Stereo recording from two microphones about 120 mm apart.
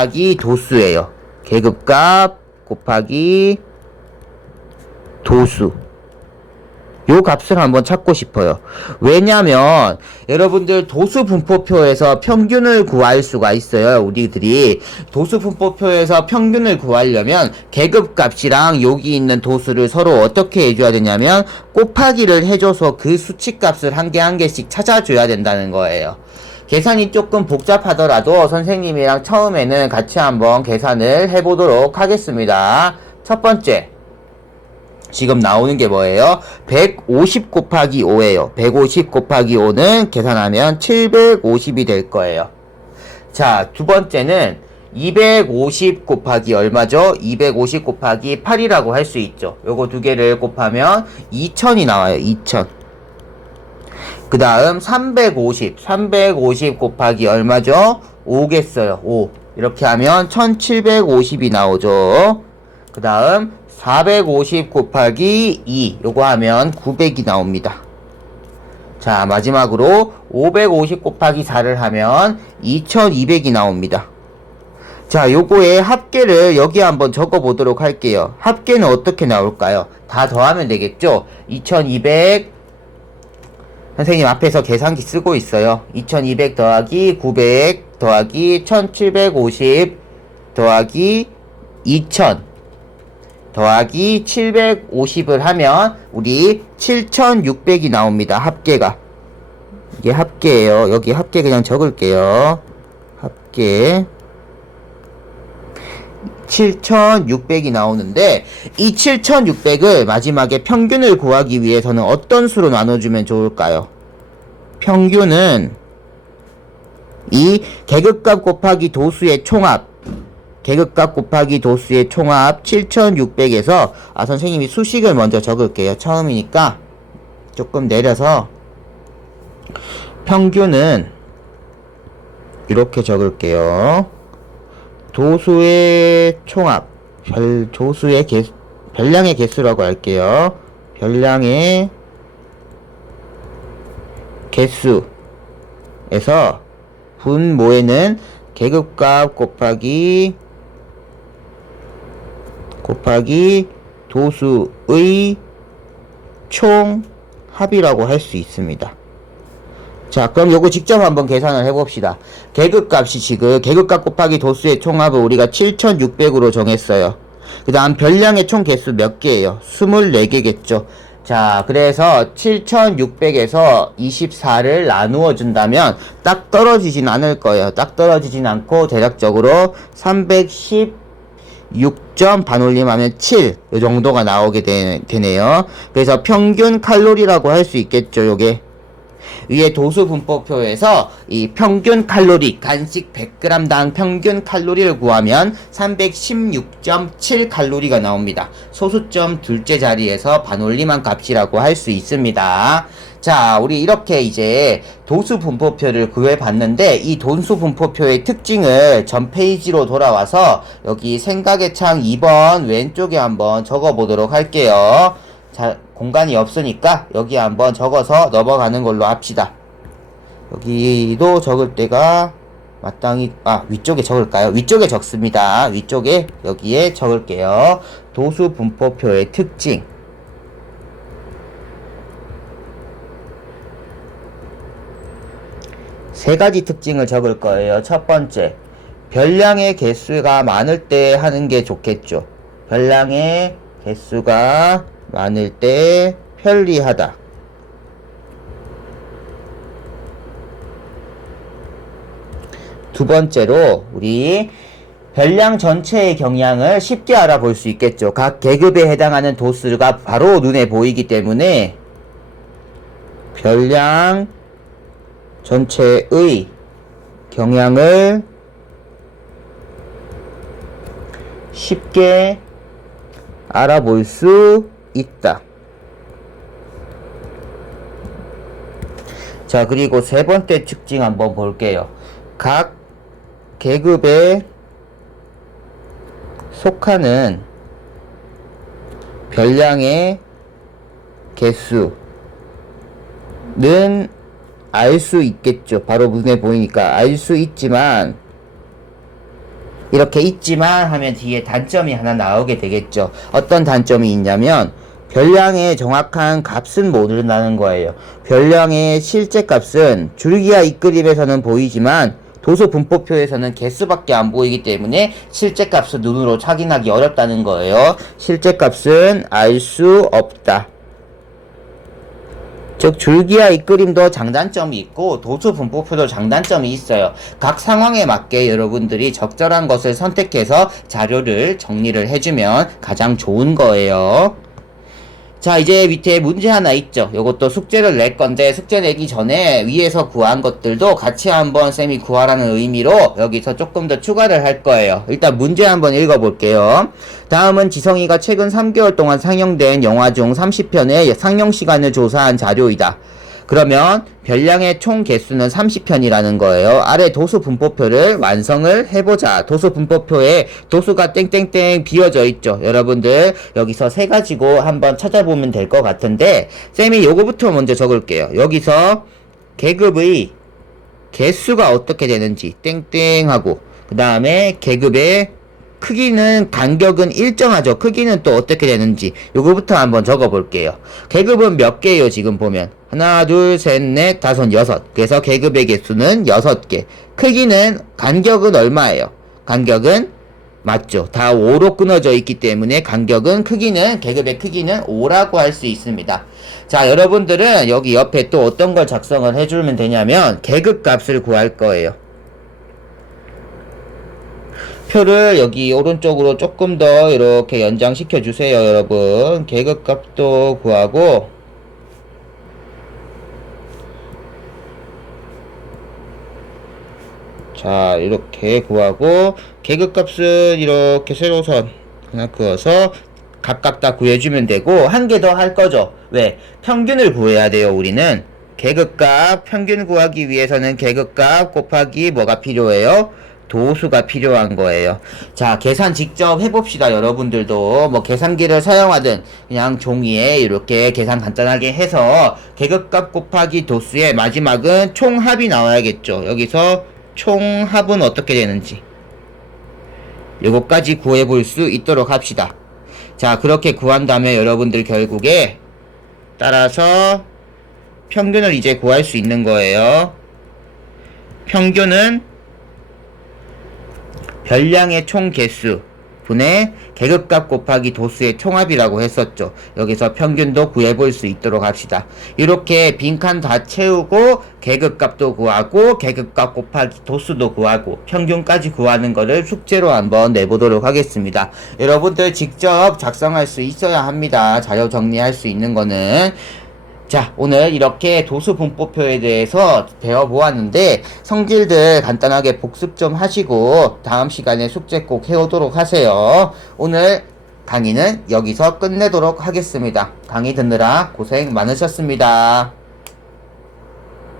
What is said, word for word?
곱하기 도수예요. 계급값 곱하기 도수. 요 값을 한번 찾고 싶어요. 왜냐면 여러분들 도수 분포표에서 평균을 구할 수가 있어요. 우리들이 도수 분포표에서 평균을 구하려면 계급값이랑 여기 있는 도수를 서로 어떻게 해줘야 되냐면 곱하기를 해줘서 그 수치값을 한 개 한 개씩 찾아줘야 된다는 거예요. 계산이 조금 복잡하더라도 선생님이랑 처음에는 같이 한번 계산을 해보도록 하겠습니다. 첫 번째, 지금 나오는 게 뭐예요? 백오십 곱하기 오예요. 백오십 곱하기 오는 계산하면 칠백오십이 될 거예요. 자, 두 번째는 이백오십 곱하기 얼마죠? 이백오십 곱하기 팔이라고 할 수 있죠. 요거 두 개를 곱하면 이천이 나와요. 이천. 그 다음 삼백오십. 삼백오십 곱하기 얼마죠? 오겠어요. 오. 이렇게 하면 천칠백오십이 나오죠. 그 다음 사백오십 곱하기 이. 요거 하면 구백이 나옵니다. 자, 마지막으로 오백오십 곱하기 사를 하면 이천이백이 나옵니다. 자, 요거의 합계를 여기 한번 적어 보도록 할게요. 합계는 어떻게 나올까요? 다 더하면 되겠죠? 이천이백, 선생님 앞에서 계산기 쓰고 있어요. 이천이백 더하기 구백 더하기 천칠백오십 더하기 이천 더하기 칠백오십을 하면 우리 칠천육백이 나옵니다. 합계가. 이게 합계예요. 여기 합계 그냥 적을게요. 합계. 칠천육백이 나오는데 이 칠천육백을 마지막에 평균을 구하기 위해서는 어떤 수로 나눠주면 좋을까요? 평균은 이 계급값 곱하기 도수의 총합, 계급값 곱하기 도수의 총합 칠천육백에서 아 선생님이 수식을 먼저 적을게요. 처음이니까 조금 내려서 평균은 이렇게 적을게요. 도수의 총합, 별, 조수의 개, 별량의 개수라고 할게요. 별량의 개수에서 분모에는 계급값 곱하기 곱하기 도수의 총합이라고 할 수 있습니다. 자, 그럼 요거 직접 한번 계산을 해봅시다. 계급값이 지금 계급값 곱하기 도수의 총합을 우리가 칠천육백으로 정했어요. 그 다음 별량의 총 개수 몇 개예요? 이십사 개겠죠. 자, 그래서 칠천육백에서 이십사를 나누어 준다면 딱 떨어지진 않을 거예요. 딱 떨어지진 않고 대략적으로 삼백십육 점 반올림하면 칠, 요 정도가 나오게 되, 되네요. 그래서 평균 칼로리라고 할 수 있겠죠, 요게. 위에 도수 분포표에서 이 평균 칼로리, 간식 백 그램당 평균 칼로리를 구하면 삼백십육 점 칠 칼로리가 나옵니다. 소수점 둘째 자리에서 반올림한 값이라고 할 수 있습니다. 자, 우리 이렇게 이제 도수 분포표를 구해봤는데 이 도수 분포표의 특징을 전 페이지로 돌아와서 여기 생각의 창 이 번 왼쪽에 한번 적어보도록 할게요. 자, 공간이 없으니까 여기 한번 적어서 넘어가는 걸로 합시다. 여기도 적을 때가 마땅히 아 위쪽에 적을까요? 위쪽에 적습니다. 위쪽에 여기에 적을게요. 도수 분포표의 특징. 세 가지 특징을 적을 거예요. 첫 번째, 별량의 개수가 많을 때 하는 게 좋겠죠. 별량의 개수가 많을 때 편리하다. 두 번째로 우리 별량 전체의 경향을 쉽게 알아볼 수 있겠죠. 각 계급에 해당하는 도수가 바로 눈에 보이기 때문에 별량 전체의 경향을 쉽게 알아볼 수 있다. 자, 그리고 세 번째 특징 한번 볼게요. 각 계급에 속하는 별량의 개수는 알 수 있겠죠. 바로 눈에 보이니까 알 수 있지만, 이렇게 있지만 하면 뒤에 단점이 하나 나오게 되겠죠. 어떤 단점이 있냐면 별량의 정확한 값은 모른다는 거예요. 별량의 실제 값은 줄기와 잇그림에서는 보이지만 도서 분포표에서는 개수밖에 안 보이기 때문에 실제 값을 눈으로 확인하기 어렵다는 거예요. 실제 값은 알 수 없다. 즉 줄기와 잇그림도 장단점이 있고 도수 분포표도 장단점이 있어요. 각 상황에 맞게 여러분들이 적절한 것을 선택해서 자료를 정리를 해주면 가장 좋은 거예요. 자, 이제 밑에 문제 하나 있죠. 요것도 숙제를 낼 건데 숙제 내기 전에 위에서 구한 것들도 같이 한번 쌤이 구하라는 의미로 여기서 조금 더 추가를 할 거예요. 일단 문제 한번 읽어볼게요. 다음은 지성이가 최근 삼 개월 동안 상영된 영화 중 삼십 편의 상영 시간을 조사한 자료이다. 그러면 별량의 총 개수는 삼십 편이라는 거예요. 아래 도수 분포표를 완성을 해보자. 도수 분포표에 도수가 땡땡땡 비어져 있죠. 여러분들 여기서 세 가지고 한번 찾아보면 될 것 같은데 쌤이 요거부터 먼저 적을게요. 여기서 계급의 개수가 어떻게 되는지 땡땡 하고, 그 다음에 계급의 크기는 간격은 일정하죠. 크기는 또 어떻게 되는지 요거부터 한번 적어볼게요. 계급은 몇 개예요? 지금 보면 하나, 둘, 셋, 넷, 다섯, 여섯. 그래서 계급의 개수는 여섯 개. 크기는 간격은 얼마예요? 간격은 맞죠. 다 오로 끊어져 있기 때문에 간격은 크기는 계급의 크기는 오라고 할 수 있습니다. 자, 여러분들은 여기 옆에 또 어떤 걸 작성을 해주면 되냐면 계급 값을 구할 거예요. 표를 여기 오른쪽으로 조금 더 이렇게 연장시켜 주세요. 여러분 계급값도 구하고, 자 이렇게 구하고, 계급값은 이렇게 세로선 하나 그어서 각각 다 구해주면 되고, 한 개 더 할 거죠. 왜? 평균을 구해야 돼요. 우리는 계급값 평균 구하기 위해서는 계급값 곱하기 뭐가 필요해요? 도수가 필요한 거예요. 자, 계산 직접 해봅시다. 여러분들도 뭐 계산기를 사용하든 그냥 종이에 이렇게 계산 간단하게 해서 계급값 곱하기 도수의 마지막은 총합이 나와야겠죠. 여기서 총합은 어떻게 되는지 요거까지 구해볼 수 있도록 합시다. 자, 그렇게 구한 다음에 여러분들 결국에 따라서 평균을 이제 구할 수 있는 거예요. 평균은 별량의 총 개수 분의 계급값 곱하기 도수의 총합이라고 했었죠. 여기서 평균도 구해볼 수 있도록 합시다. 이렇게 빈칸 다 채우고 계급값도 구하고 계급값 곱하기 도수도 구하고 평균까지 구하는 거를 숙제로 한번 내보도록 하겠습니다. 여러분들 직접 작성할 수 있어야 합니다. 자료 정리할 수 있는 거는. 자, 오늘 이렇게 도수 분포표에 대해서 배워보았는데 성질들 간단하게 복습 좀 하시고 다음 시간에 숙제 꼭 해오도록 하세요. 오늘 강의는 여기서 끝내도록 하겠습니다. 강의 듣느라 고생 많으셨습니다.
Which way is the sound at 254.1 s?
50° right (ahead or behind).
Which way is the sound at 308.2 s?
25° right (ahead or behind).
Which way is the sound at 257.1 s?
30° right (ahead or behind).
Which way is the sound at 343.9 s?
50° right (ahead or behind).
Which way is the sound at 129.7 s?
40° right (ahead or behind).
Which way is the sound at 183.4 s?
25° right (ahead or behind).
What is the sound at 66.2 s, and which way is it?
Speech, 25° right (ahead or behind).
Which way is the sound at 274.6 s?
25° right (ahead or behind).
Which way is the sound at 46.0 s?
25° right (ahead or behind).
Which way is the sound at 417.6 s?
55° right (ahead or behind).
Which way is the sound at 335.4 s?
40° right (ahead or behind).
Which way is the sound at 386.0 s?
35° right (ahead or behind).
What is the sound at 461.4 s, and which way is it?
A man's voice, 65° right (ahead or behind).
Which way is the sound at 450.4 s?
85° right.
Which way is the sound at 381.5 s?
50° right (ahead or behind).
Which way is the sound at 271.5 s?
Centre (ahead or behind).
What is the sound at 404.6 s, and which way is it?
Speech, 50° right (ahead or behind).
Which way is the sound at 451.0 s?
55° right (ahead or behind).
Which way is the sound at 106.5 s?
20° right (ahead or behind).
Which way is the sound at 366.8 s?
55° right (ahead or behind).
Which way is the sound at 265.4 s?
65° right (ahead or behind).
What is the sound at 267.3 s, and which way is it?
Speech, 25° right (ahead or behind).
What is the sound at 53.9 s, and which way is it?
Speech, 15° right (ahead or behind).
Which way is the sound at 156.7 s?
30° right (ahead or behind).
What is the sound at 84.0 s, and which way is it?
Speech, 20° right (ahead or behind).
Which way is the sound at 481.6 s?
30° right (ahead or behind).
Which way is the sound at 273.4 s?
25° right (ahead or behind).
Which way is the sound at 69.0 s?
25° right (ahead or behind).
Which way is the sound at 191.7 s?
5° right (ahead or behind).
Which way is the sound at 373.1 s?
40° right (ahead or behind).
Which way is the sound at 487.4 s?
45° right (ahead or behind).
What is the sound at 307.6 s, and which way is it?
Speech, 65° right (ahead or behind).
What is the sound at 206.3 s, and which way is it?
Speech, 40° right (ahead or behind).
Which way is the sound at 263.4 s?
30° right (ahead or behind).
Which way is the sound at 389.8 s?
60° right (ahead or behind).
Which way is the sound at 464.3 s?
60° right (ahead or behind).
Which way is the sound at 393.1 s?
40° right (ahead or behind).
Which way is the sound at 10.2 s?
30° right (ahead or behind).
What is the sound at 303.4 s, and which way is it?
Speech, 25° right (ahead or behind).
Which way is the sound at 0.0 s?
30° right (ahead or behind).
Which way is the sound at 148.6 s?
40° right (ahead or behind).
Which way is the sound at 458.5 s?
60° right (ahead or behind).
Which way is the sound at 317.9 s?
25° right (ahead or behind).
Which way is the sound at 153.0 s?
40° right (ahead or behind).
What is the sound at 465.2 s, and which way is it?
A man's voice, 45° right (ahead or behind).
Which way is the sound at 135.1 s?
45° right (ahead or behind).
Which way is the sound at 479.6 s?
45° right (ahead or behind).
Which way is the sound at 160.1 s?
35° right (ahead or behind).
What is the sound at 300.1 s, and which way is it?
Speech, 35° right (ahead or behind).